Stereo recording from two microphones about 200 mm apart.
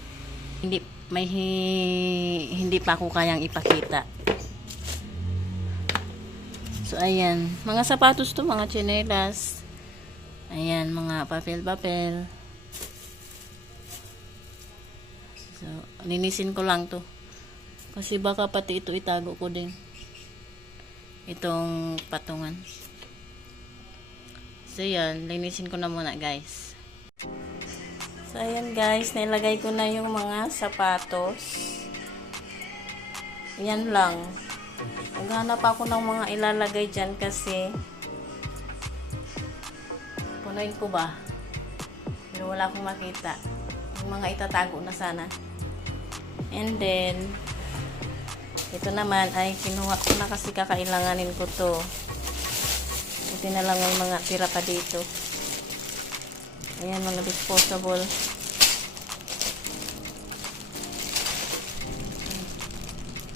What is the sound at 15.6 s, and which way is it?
Mantra, 20° right (ahead or behind).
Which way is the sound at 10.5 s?
Centre (ahead or behind).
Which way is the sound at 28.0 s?
5° left (ahead or behind).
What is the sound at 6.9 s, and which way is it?
A woman's voice, 15° right (ahead or behind).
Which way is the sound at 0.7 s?
Centre (ahead or behind).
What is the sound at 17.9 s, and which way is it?
A woman's voice, 25° right (ahead or behind).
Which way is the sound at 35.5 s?
15° left (ahead or behind).